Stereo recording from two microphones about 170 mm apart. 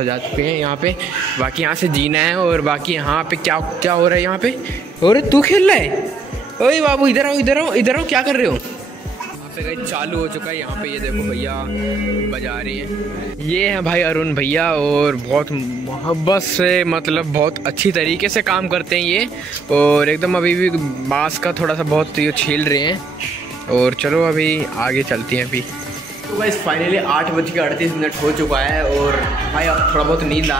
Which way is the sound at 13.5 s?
5° left (ahead or behind).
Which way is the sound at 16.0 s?
20° left (ahead or behind).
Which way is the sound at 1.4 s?
10° right (ahead or behind).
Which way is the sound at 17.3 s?
15° right (ahead or behind).